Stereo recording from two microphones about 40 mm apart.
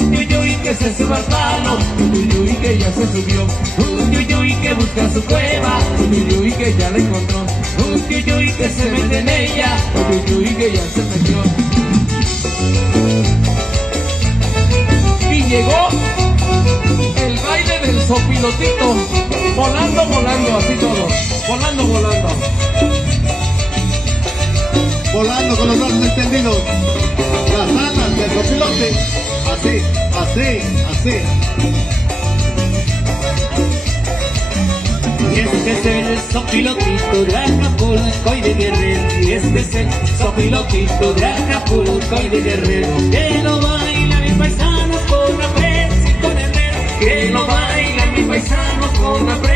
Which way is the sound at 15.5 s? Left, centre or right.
Centre.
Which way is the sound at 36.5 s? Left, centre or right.
Centre.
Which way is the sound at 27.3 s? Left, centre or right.
Centre.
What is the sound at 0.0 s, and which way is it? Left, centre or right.
Music, centre.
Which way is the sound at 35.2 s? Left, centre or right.
Centre.